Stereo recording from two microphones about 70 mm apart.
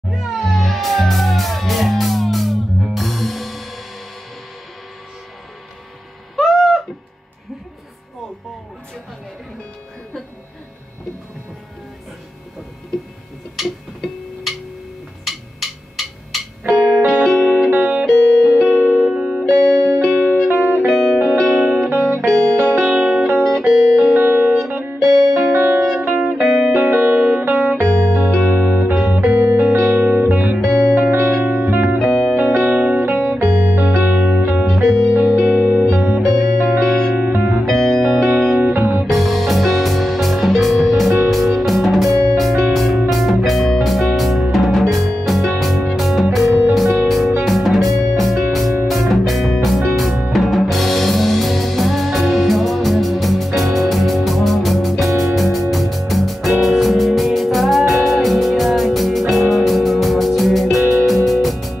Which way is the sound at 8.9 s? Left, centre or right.
Centre.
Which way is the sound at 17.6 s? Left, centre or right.
Right.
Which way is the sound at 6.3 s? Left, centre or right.
Centre.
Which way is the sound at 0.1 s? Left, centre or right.
Centre.